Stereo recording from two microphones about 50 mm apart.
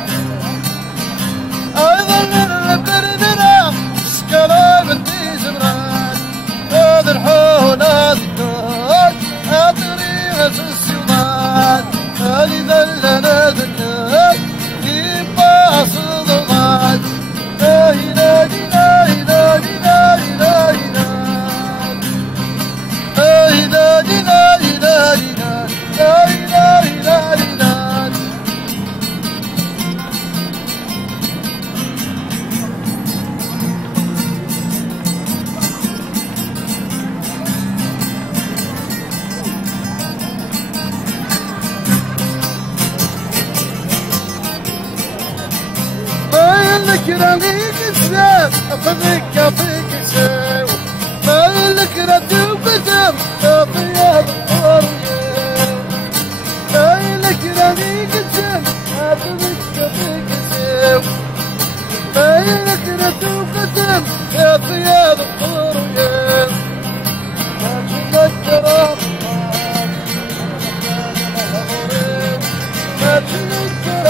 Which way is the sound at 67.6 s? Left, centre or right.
Right.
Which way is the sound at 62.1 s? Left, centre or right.
Right.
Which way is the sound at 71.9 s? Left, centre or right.
Right.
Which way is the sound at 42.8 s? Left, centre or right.
Centre.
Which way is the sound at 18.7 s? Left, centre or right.
Right.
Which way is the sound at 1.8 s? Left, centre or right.
Right.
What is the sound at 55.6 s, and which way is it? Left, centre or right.
Music, right.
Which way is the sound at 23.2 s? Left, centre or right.
Right.